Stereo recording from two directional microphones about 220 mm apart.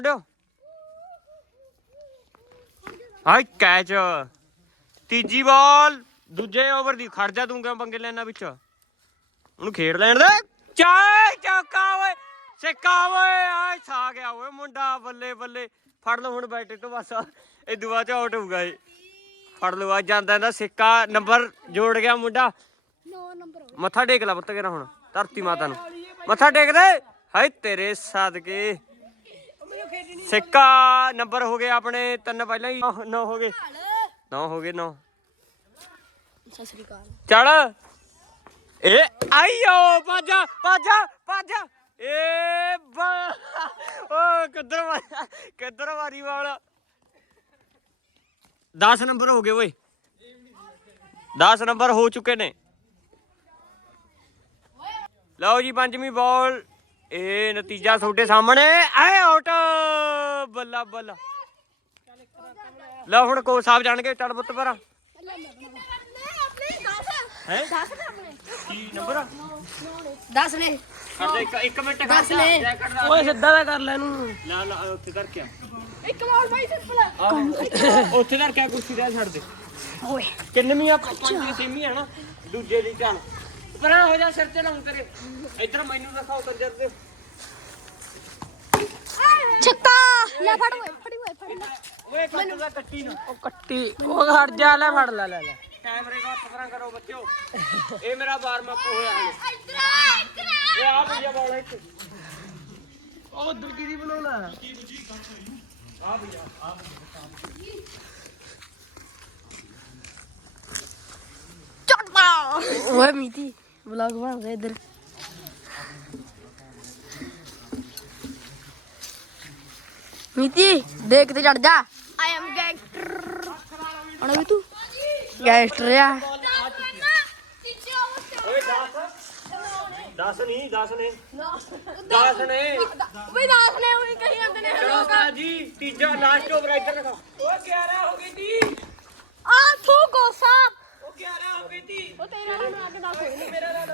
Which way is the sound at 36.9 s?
40° right (ahead or behind).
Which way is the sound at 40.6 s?
10° right (ahead or behind).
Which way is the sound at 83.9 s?
45° right (ahead or behind).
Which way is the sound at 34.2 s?
15° right (ahead or behind).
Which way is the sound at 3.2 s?
5° right (ahead or behind).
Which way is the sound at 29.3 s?
45° right (ahead or behind).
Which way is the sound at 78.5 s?
30° right (ahead or behind).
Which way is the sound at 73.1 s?
25° right (ahead or behind).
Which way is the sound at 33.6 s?
45° right (ahead or behind).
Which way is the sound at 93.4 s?
15° right (ahead or behind).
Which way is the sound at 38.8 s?
20° right (ahead or behind).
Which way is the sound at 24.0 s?
10° right (ahead or behind).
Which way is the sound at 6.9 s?
Centre (ahead or behind).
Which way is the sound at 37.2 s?
5° right (ahead or behind).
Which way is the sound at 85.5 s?
20° right (ahead or behind).